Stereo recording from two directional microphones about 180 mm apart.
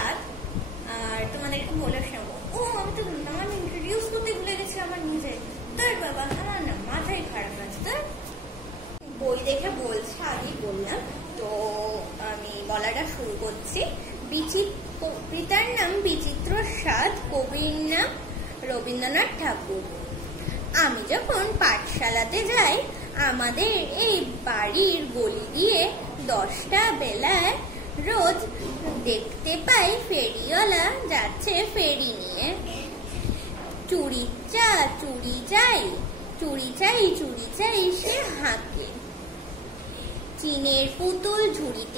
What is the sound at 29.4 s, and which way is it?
Child singing, 15° left (ahead or behind).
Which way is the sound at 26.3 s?
15° left (ahead or behind).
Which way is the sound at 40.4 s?
15° left (ahead or behind).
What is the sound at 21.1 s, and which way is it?
A child's voice, 15° left (ahead or behind).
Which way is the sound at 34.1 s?
15° left (ahead or behind).